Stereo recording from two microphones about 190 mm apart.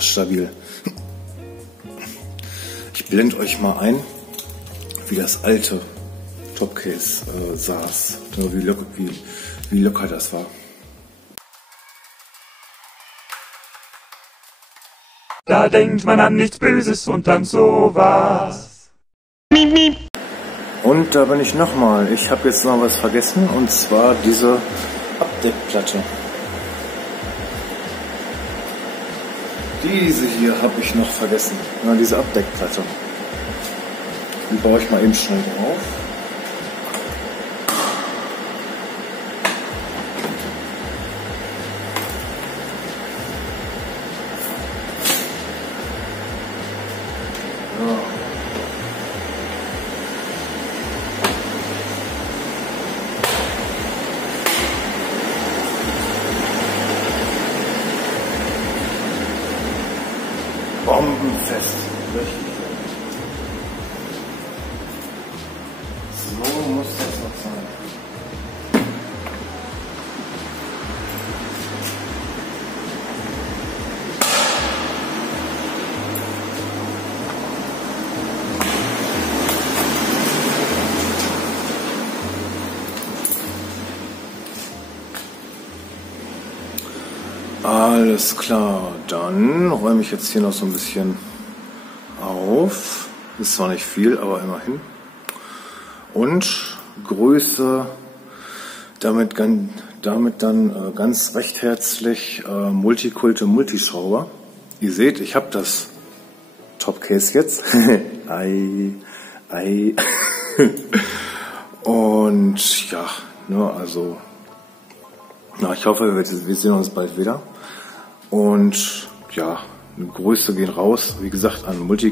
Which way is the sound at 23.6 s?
35° left (ahead or behind).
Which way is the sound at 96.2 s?
Centre (ahead or behind).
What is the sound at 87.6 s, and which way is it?
Speech, centre (ahead or behind).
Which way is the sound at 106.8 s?
15° left (ahead or behind).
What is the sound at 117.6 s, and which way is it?
Speech, 10° right (ahead or behind).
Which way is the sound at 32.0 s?
15° right (ahead or behind).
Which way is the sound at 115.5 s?
5° left (ahead or behind).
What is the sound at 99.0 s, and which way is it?
Speech, centre (ahead or behind).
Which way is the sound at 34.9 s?
70° left (ahead or behind).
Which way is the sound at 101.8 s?
Centre (ahead or behind).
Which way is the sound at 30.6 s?
50° right (ahead or behind).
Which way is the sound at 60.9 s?
10° left (ahead or behind).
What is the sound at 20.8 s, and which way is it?
Speech, 10° left (ahead or behind).